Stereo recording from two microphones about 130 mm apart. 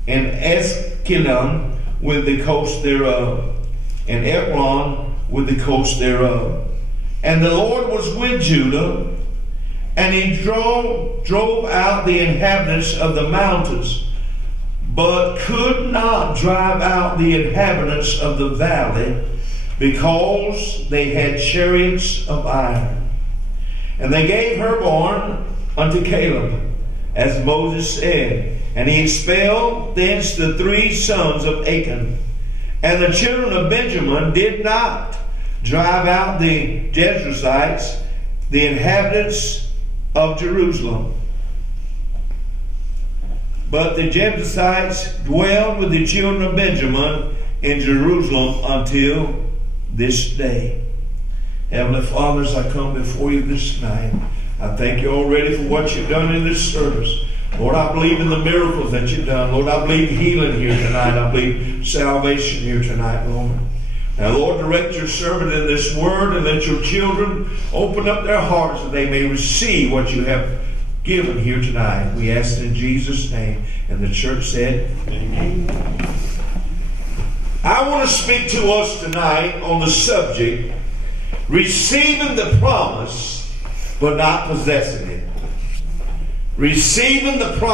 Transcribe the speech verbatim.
and Askelon with the coast thereof, and Ekron with the coast thereof. And the Lord was with Judah, and he drove, drove out the inhabitants of the mountains, but could not drive out the inhabitants of the valley, because they had chariots of iron. And they gave Herborn unto Caleb, as Moses said, and he expelled thence the three sons of Achan. And the children of Benjamin did not drive out the Jebusites, the inhabitants of Jerusalem. But the Jebusites dwelled with the children of Benjamin in Jerusalem until this day. Heavenly Father, as I come before you this night, I thank you already for what you've done in this service. Lord, I believe in the miracles that you've done. Lord, I believe healing here tonight. I believe salvation here tonight, Lord. Now, Lord, direct your servant in this word, and let your children open up their hearts that they may receive what you have given here tonight. We ask it in Jesus' name. And the church said, amen. I want to speak to us tonight on the subject, receiving the promise, but not possessing it. Receiving the promise.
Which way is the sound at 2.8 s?
20° right (ahead or behind).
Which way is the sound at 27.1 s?
20° right (ahead or behind).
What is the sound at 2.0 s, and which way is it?
A man's voice, 15° right (ahead or behind).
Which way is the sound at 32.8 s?
20° right (ahead or behind).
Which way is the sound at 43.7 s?
20° right (ahead or behind).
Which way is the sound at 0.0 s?
20° right (ahead or behind).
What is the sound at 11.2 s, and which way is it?
A man's voice, 15° right (ahead or behind).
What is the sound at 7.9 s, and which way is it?
A man's voice, 15° right (ahead or behind).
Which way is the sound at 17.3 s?
15° right (ahead or behind).